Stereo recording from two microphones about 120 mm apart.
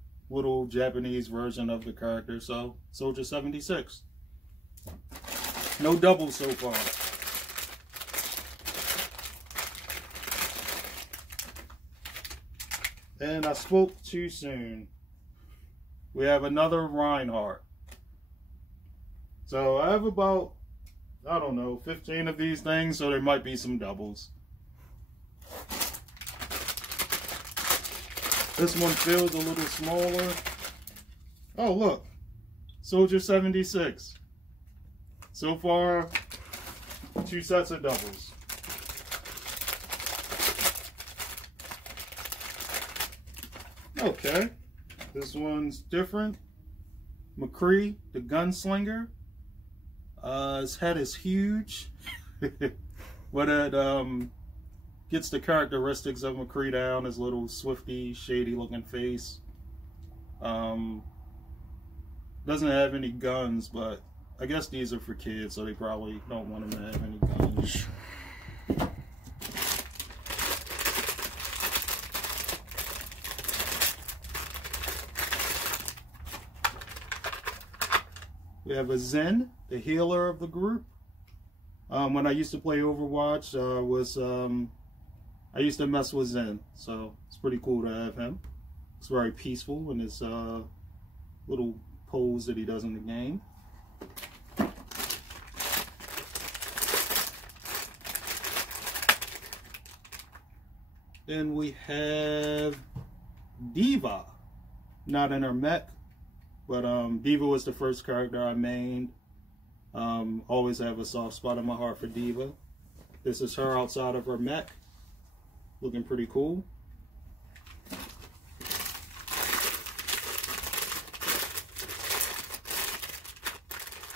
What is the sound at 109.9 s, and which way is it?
Speech, 5° left (ahead or behind).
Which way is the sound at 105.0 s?
Centre (ahead or behind).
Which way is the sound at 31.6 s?
Centre (ahead or behind).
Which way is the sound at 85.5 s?
5° left (ahead or behind).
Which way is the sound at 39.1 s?
10° left (ahead or behind).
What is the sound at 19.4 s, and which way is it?
Speech, 5° left (ahead or behind).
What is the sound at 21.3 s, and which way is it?
Speech, 10° left (ahead or behind).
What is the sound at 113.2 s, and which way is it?
Speech, 5° left (ahead or behind).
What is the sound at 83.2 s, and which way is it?
Speech, 5° left (ahead or behind).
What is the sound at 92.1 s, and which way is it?
Speech, 5° left (ahead or behind).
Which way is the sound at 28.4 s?
5° left (ahead or behind).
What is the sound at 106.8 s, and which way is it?
Speech, 5° left (ahead or behind).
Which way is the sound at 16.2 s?
5° left (ahead or behind).